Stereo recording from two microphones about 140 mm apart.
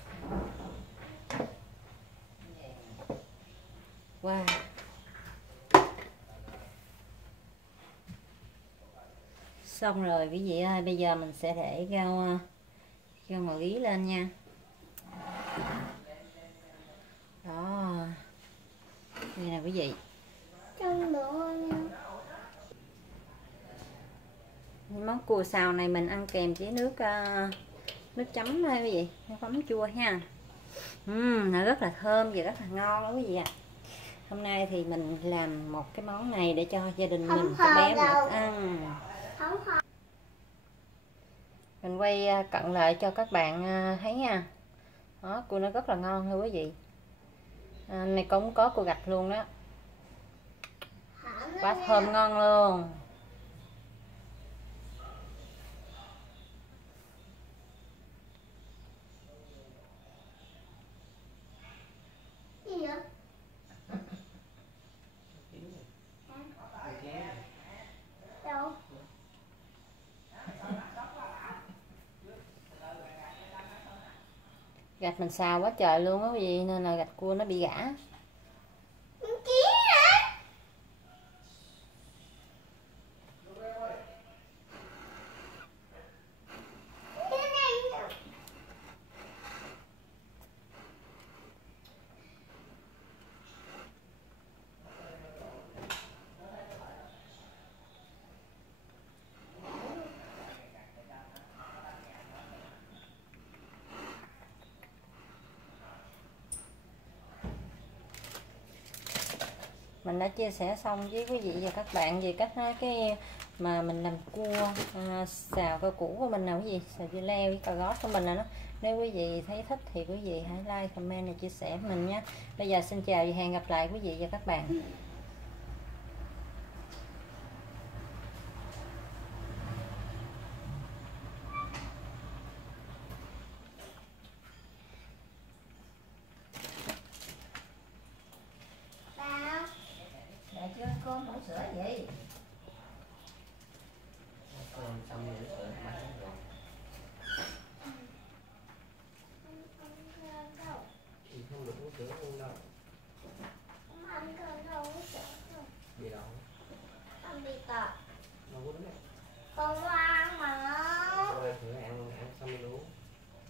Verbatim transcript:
Wow. Xong rồi quý vị ơi, bây giờ mình sẽ để rau rau ngò rí lên nha. Đó. Đây nè quý vị. Món cua xào này mình ăn kèm với nước uh, nước chấm thôi quý vị, nước mắm chua ha. Uhm, nó rất là thơm và rất là ngon đó quý vị ạ. À. Hôm nay thì mình làm một cái món này để cho gia đình mình, cho bé mình ăn. Mình quay cận lại cho các bạn thấy nha. Đó, cua nó rất là ngon thưa quý vị. À, này cũng có cua gạch luôn đó. Quá thơm ngon luôn. Gạch mình xào quá trời luôn á quý vị, nên là gạch cua nó bị gã. Mình đã chia sẻ xong với quý vị và các bạn về cách cái mà mình làm cua à, xào rau củ của mình, nào quý vị, xào dưa leo với cà rốt của mình là nó. Nếu quý vị thấy thích thì quý vị hãy like, comment và chia sẻ với mình nhé. Bây giờ xin chào và hẹn gặp lại quý vị và các bạn. Con uống sữa vậy? Con xong rồi sữa bán rồi. Thì không được uống sữa luôn đâu. Không ăn cơm đâu uống sữa đâu. Bị đâu? Con bị tật. Đâu có đúng. Con ăn mà. Con ăn thử ăn ăn xong rồi uống.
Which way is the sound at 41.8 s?
10° left (ahead or behind).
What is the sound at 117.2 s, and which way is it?
Speech, 30° left (ahead or behind).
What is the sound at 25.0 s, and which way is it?
Speech, 20° left (ahead or behind).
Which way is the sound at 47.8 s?
10° left (ahead or behind).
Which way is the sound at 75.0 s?
25° left (ahead or behind).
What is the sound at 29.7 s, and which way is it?
A woman's voice, 15° left (ahead or behind).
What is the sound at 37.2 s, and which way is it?
A child's voice, 10° right (ahead or behind).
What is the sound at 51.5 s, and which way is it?
Speech, 10° left (ahead or behind).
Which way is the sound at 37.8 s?
40° left (ahead or behind).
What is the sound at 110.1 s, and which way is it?
Speech, 20° left (ahead or behind).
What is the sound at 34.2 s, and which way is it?
A woman's voice, 40° left (ahead or behind).